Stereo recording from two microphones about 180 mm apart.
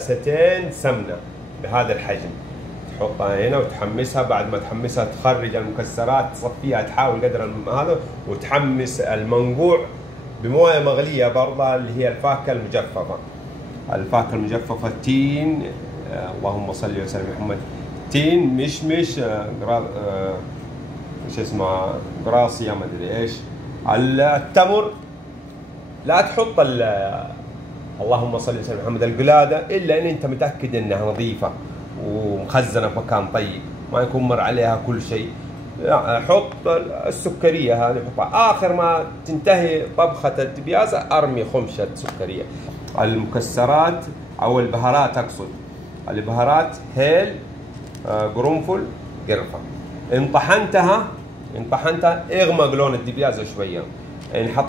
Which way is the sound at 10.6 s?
20° right (ahead or behind).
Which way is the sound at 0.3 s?
10° right (ahead or behind).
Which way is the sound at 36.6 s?
10° right (ahead or behind).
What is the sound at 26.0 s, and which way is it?
A man's voice, 15° right (ahead or behind).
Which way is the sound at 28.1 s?
10° right (ahead or behind).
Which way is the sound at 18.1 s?
Centre (ahead or behind).